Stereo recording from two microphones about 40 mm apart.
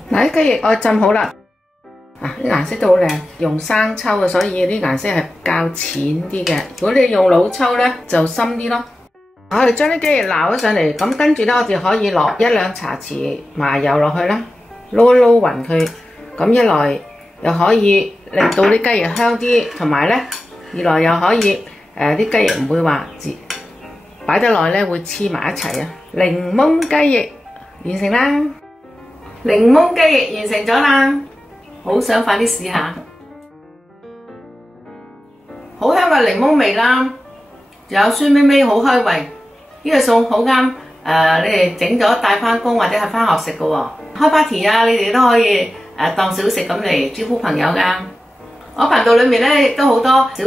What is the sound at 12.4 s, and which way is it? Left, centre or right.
Speech, centre.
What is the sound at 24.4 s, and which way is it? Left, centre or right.
A woman's voice, left.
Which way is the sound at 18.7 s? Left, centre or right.
Left.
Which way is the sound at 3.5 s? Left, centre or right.
Centre.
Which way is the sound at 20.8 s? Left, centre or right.
Centre.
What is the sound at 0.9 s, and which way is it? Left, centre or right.
Speech, left.